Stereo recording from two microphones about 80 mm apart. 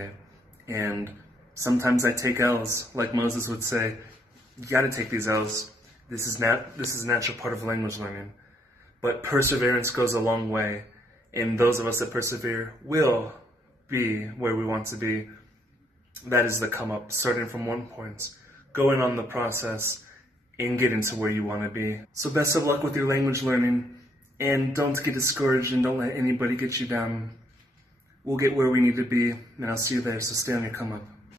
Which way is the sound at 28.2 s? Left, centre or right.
Right.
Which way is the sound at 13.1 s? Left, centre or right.
Right.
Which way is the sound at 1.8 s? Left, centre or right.
Right.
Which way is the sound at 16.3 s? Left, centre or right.
Right.